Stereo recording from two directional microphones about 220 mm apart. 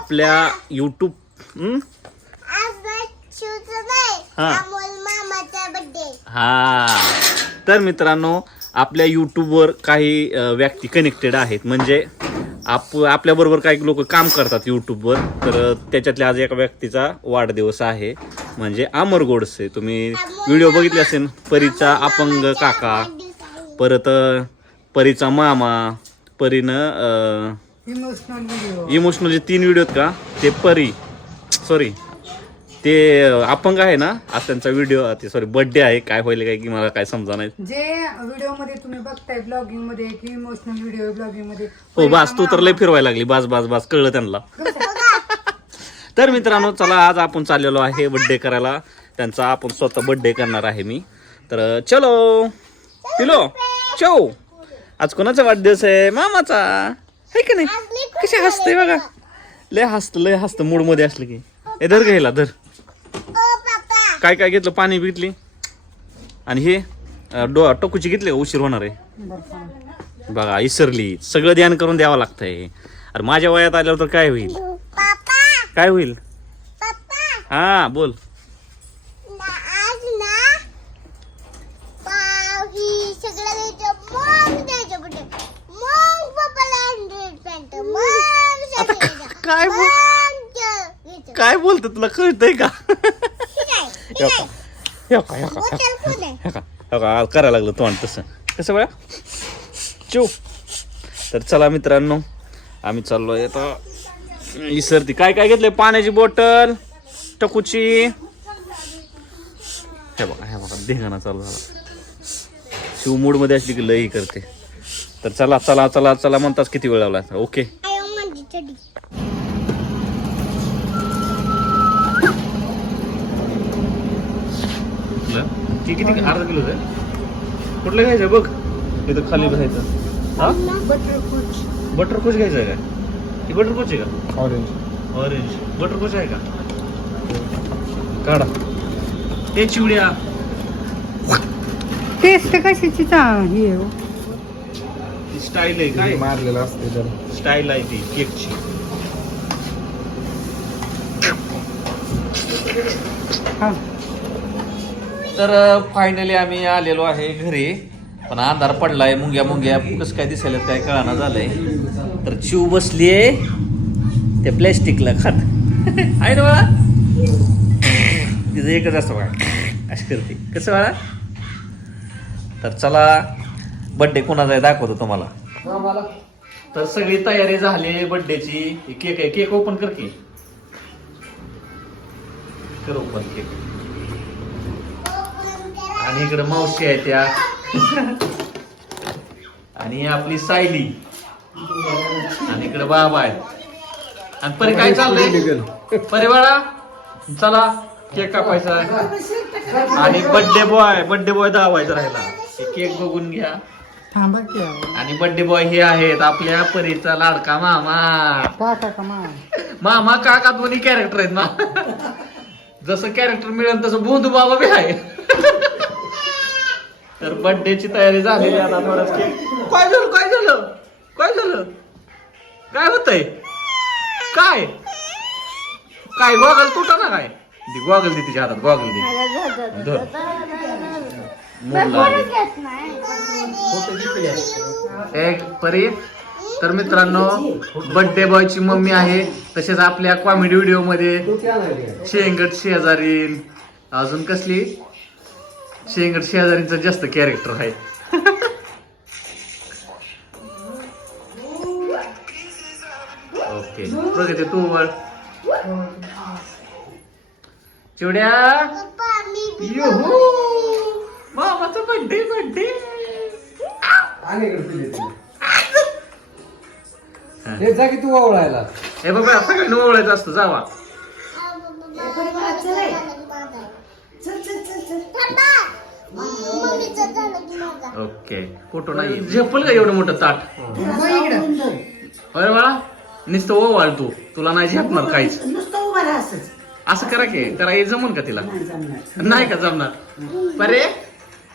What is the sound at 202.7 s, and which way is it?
Speech, 5° right (ahead or behind).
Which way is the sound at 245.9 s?
10° right (ahead or behind).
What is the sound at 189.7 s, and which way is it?
A man's voice, 10° right (ahead or behind).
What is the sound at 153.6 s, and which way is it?
Speech, centre (ahead or behind).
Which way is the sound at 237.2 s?
10° right (ahead or behind).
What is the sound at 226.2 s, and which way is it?
A man's voice, 10° right (ahead or behind).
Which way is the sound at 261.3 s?
10° right (ahead or behind).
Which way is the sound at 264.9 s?
10° right (ahead or behind).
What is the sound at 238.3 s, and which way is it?
A child's voice, 5° left (ahead or behind).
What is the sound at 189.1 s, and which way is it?
Vehicle, centre (ahead or behind).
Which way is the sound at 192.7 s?
5° right (ahead or behind).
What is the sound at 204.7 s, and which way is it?
A man's voice, 10° right (ahead or behind).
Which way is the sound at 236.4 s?
15° right (ahead or behind).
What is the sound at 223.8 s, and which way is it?
Police car, centre (ahead or behind).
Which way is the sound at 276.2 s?
15° right (ahead or behind).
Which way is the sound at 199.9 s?
10° right (ahead or behind).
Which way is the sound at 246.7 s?
10° right (ahead or behind).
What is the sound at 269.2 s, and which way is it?
A child's voice, 15° right (ahead or behind).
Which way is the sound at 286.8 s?
10° right (ahead or behind).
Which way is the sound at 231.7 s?
10° right (ahead or behind).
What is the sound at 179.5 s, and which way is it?
A man's voice, 10° right (ahead or behind).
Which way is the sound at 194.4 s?
5° right (ahead or behind).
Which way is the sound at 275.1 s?
20° right (ahead or behind).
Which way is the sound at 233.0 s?
15° right (ahead or behind).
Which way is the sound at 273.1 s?
20° right (ahead or behind).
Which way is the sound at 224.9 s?
Centre (ahead or behind).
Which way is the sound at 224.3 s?
10° right (ahead or behind).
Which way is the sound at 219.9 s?
10° right (ahead or behind).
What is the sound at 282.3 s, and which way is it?
A child's voice, 10° right (ahead or behind).